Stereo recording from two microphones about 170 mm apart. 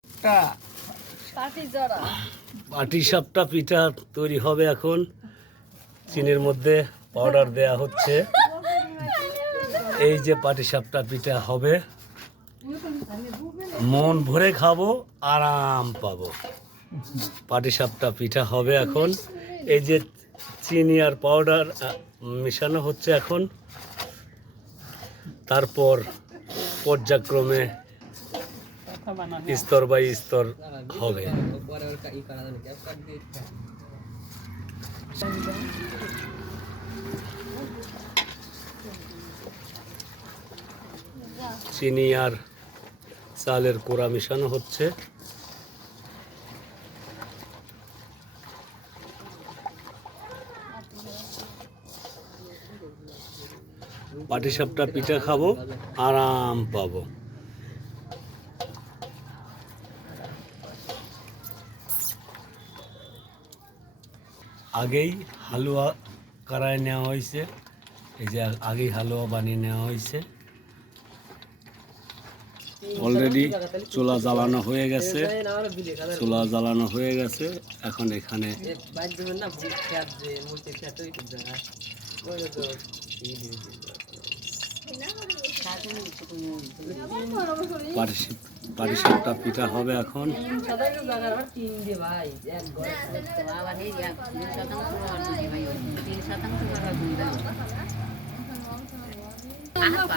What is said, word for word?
পাটিসাপটা পিঠা তৈরি হবে এখন। চিনির মধ্যে পাউডার দেয়া হচ্ছে। এই যে পাটিসাপটা পিঠা হবে, মন ভরে খাবো, আরাম পাবো। পাটিসাপটা পিঠা হবে এখন। এই যে চিনি আর পাউডার মেশানো হচ্ছে এখন। তারপর পর্যায়ক্রমে স্তর বাই স্তর হবে। চিনি আর চালের কোড়া মেশানো হচ্ছে। পাটিসাপটা পিঠা খাবো, আরাম পাবো। আগেই হালুয়া করায় নেওয়া হয়েছে। এই যে আগেই হালুয়া বানিয়ে নেওয়া হয়েছে। অলরেডি চুলা জ্বালানো হয়ে গেছে। চুলা জ্বালানো হয়ে গেছে। এখন এখানে পাটিসাপটা পিঠা হবে এখন।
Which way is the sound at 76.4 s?
10° right (ahead or behind).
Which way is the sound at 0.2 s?
60° left (ahead or behind).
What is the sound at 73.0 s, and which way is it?
Speech, 10° right (ahead or behind).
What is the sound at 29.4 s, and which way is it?
Speech, 5° right (ahead or behind).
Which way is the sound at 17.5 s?
10° right (ahead or behind).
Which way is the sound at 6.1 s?
10° right (ahead or behind).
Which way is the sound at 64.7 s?
10° right (ahead or behind).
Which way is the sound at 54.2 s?
5° right (ahead or behind).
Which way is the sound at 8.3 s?
30° right (ahead or behind).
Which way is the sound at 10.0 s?
10° right (ahead or behind).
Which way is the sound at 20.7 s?
10° right (ahead or behind).